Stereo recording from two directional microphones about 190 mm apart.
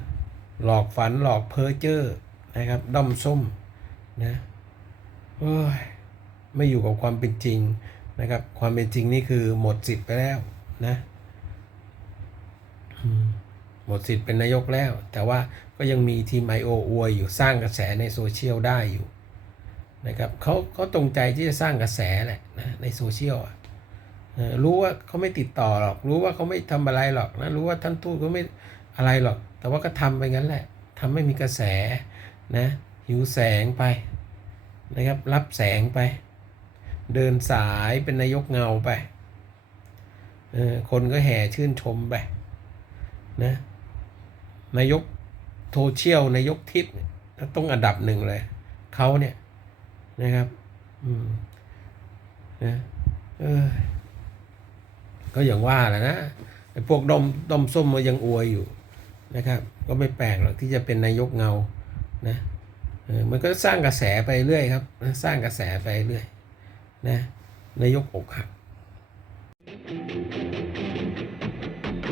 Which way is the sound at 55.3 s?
15° left (ahead or behind).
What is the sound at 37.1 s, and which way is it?
Speech, 15° left (ahead or behind).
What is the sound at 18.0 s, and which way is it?
Speech, 15° left (ahead or behind).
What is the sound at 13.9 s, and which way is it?
Speech, 15° left (ahead or behind).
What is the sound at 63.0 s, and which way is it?
Speech, 15° left (ahead or behind).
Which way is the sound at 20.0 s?
15° left (ahead or behind).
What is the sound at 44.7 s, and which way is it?
Speech, 15° left (ahead or behind).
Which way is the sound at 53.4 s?
15° left (ahead or behind).